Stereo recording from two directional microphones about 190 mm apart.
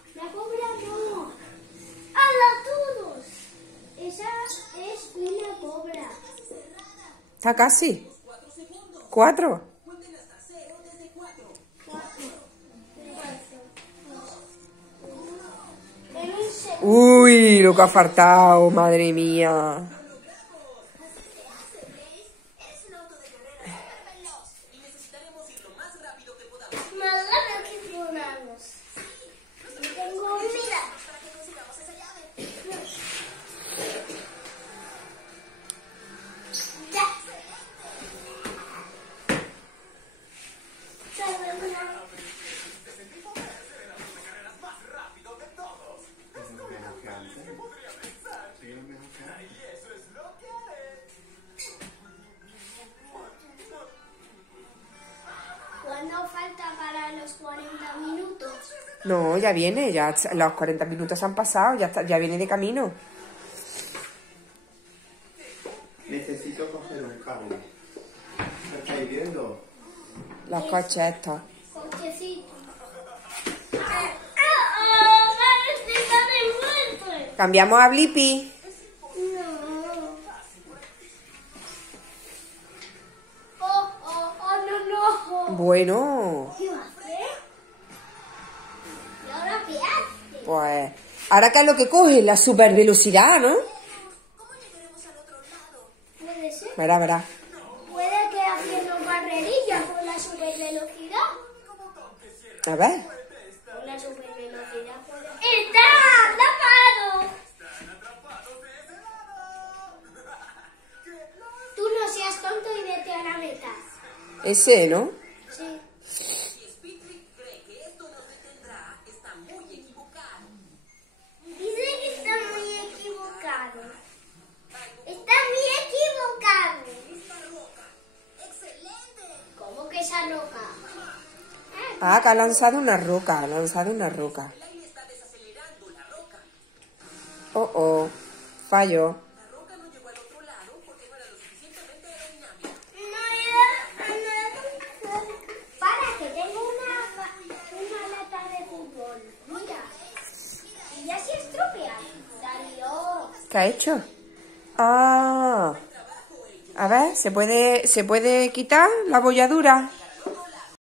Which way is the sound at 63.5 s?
15° right (ahead or behind).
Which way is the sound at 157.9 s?
Centre (ahead or behind).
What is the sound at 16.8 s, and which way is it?
Speech, 15° right (ahead or behind).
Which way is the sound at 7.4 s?
15° right (ahead or behind).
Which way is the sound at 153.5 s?
10° right (ahead or behind).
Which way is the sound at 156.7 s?
10° right (ahead or behind).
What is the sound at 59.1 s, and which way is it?
Speech, 15° right (ahead or behind).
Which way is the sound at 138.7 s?
20° right (ahead or behind).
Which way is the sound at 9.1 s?
10° right (ahead or behind).